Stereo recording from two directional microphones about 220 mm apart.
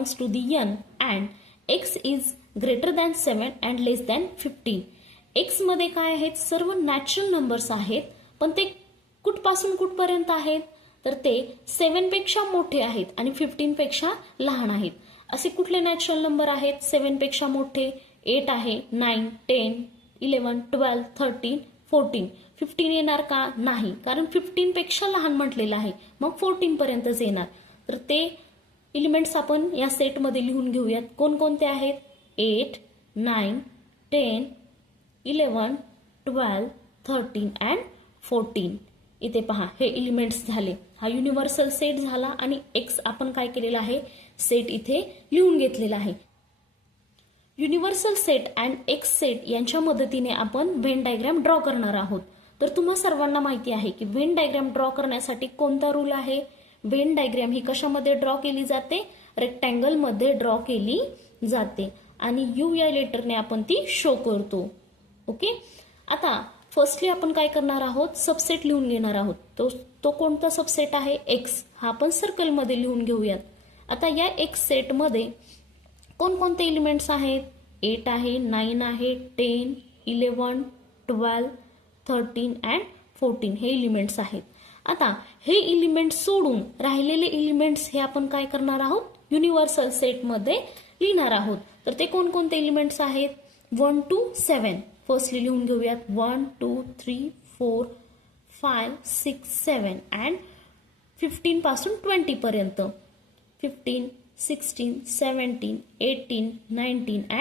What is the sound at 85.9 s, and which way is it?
A woman's voice, 30° left (ahead or behind).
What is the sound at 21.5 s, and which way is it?
A woman's voice, 30° left (ahead or behind).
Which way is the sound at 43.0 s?
30° left (ahead or behind).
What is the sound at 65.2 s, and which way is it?
A woman's voice, 30° left (ahead or behind).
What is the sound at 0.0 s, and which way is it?
A woman's voice, 30° left (ahead or behind).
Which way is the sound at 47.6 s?
30° left (ahead or behind).